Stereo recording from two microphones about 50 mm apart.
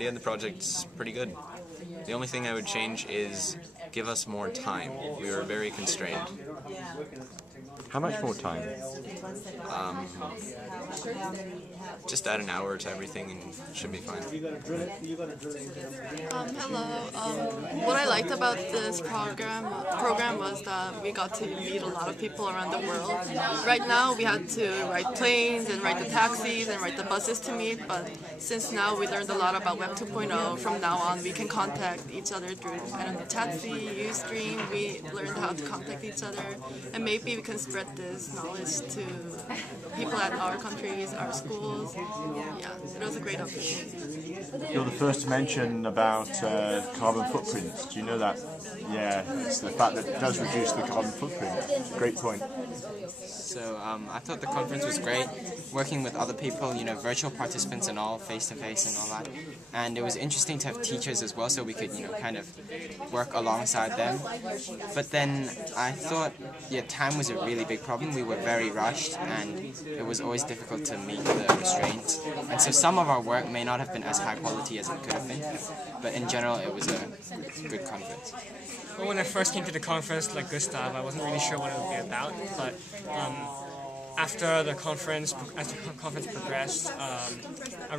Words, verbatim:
The end of the project's pretty good. The only thing I would change is give us more time. We were very constrained. How much more time? Um, just add an hour to everything and it should be fine. Um, hello. Um, what I liked about this program program was that we got to meet a lot of people around the world. Right now we had to ride planes and ride the taxis and ride the buses to meet, but since now we learned a lot about Web two point oh, from now on we can contact each other through, I don't know, Tatsi, Ustream. We learned how to contact each other, and maybe we can spread this knowledge to people at our countries, our schools. Yeah, it was a great opportunity. You're the first to mention about uh, carbon footprints. Do you know that? Yeah, it's the fact that it does reduce the carbon footprint. Great point. So um, I thought the conference was great, working with other people, you know, virtual participants and all, face-to-face and all that. And it was interesting to have teachers as well, so we could, you know, kind of work alongside them. But then I thought, yeah, time was a really big problem. We were very rushed, and it was always difficult to meet the restraints. And so some of our work may not have been as high quality as it could have been, but in general it was a good conference. Well, when I first came to the conference, like Gustav, I wasn't really sure what it would be about, but um, after the conference, as the conference progressed, um, I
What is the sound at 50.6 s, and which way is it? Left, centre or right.
Speech, centre.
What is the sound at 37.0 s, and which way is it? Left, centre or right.
Speech, centre.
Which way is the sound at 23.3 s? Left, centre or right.
Right.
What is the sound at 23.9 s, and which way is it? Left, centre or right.
Speech, centre.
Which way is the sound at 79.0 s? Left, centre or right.
Centre.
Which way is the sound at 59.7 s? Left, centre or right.
Centre.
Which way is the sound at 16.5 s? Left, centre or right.
Centre.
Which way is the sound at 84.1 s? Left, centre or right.
Centre.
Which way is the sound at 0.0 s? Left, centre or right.
Centre.